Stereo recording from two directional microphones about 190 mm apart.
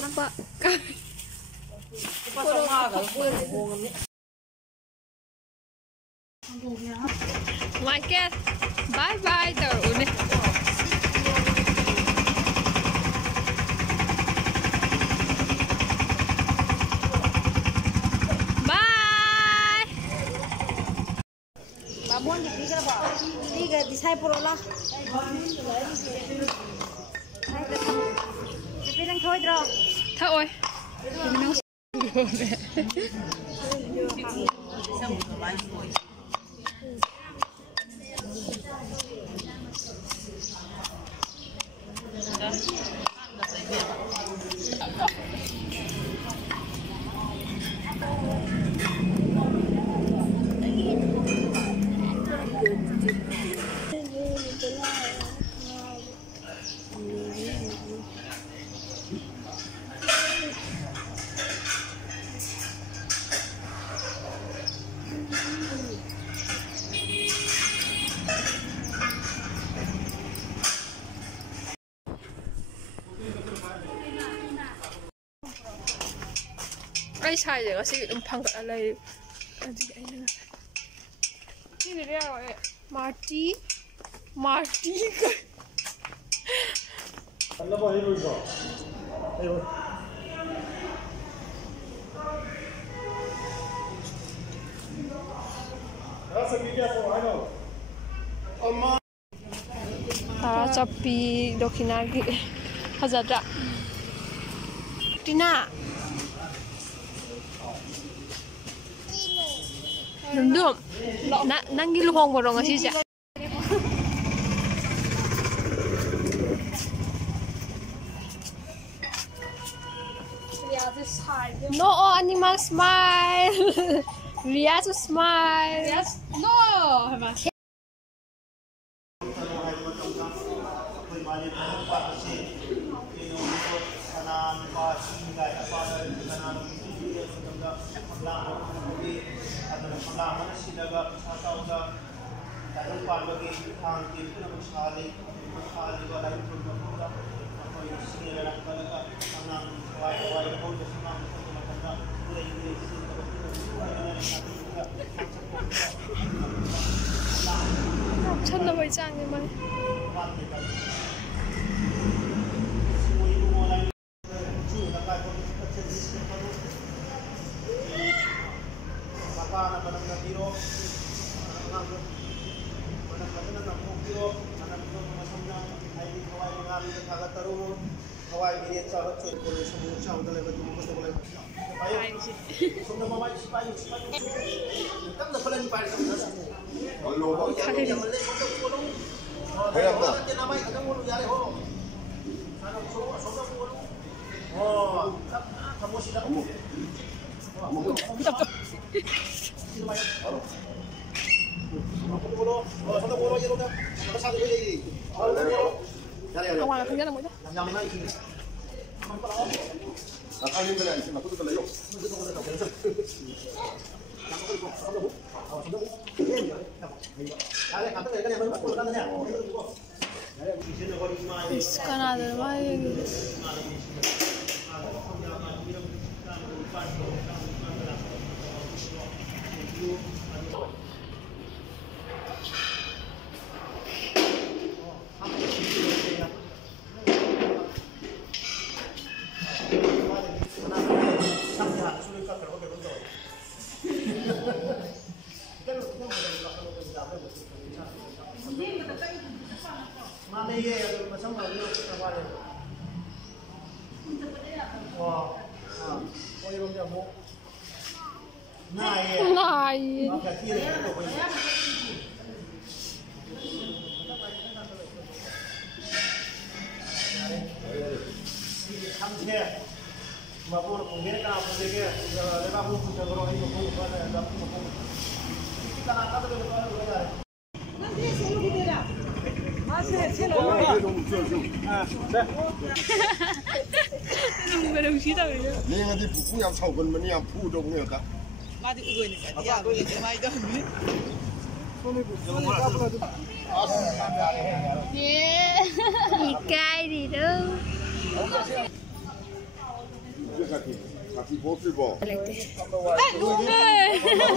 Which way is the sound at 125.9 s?
45° right (ahead or behind).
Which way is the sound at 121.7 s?
Centre (ahead or behind).